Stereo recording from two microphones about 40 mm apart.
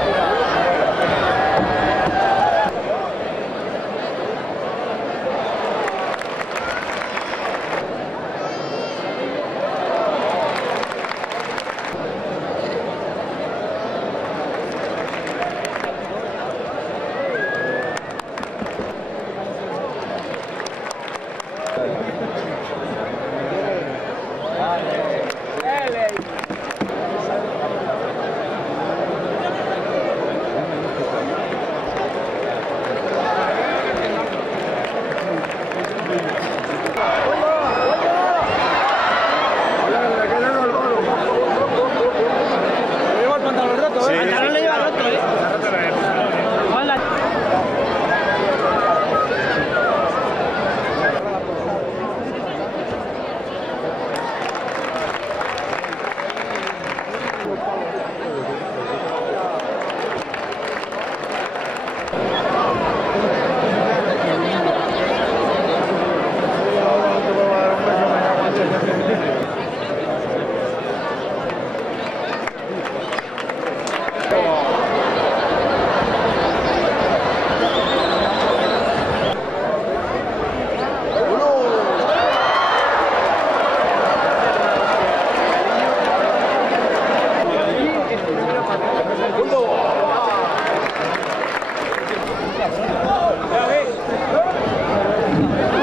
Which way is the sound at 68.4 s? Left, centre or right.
Left.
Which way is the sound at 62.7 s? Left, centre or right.
Centre.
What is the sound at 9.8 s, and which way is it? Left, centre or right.
Run, left.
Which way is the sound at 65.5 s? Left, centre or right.
Centre.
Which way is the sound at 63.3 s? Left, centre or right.
Left.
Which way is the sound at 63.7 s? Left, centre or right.
Left.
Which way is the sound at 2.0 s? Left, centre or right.
Left.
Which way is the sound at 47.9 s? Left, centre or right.
Centre.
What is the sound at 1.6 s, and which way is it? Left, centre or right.
Music, centre.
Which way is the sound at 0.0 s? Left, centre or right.
Centre.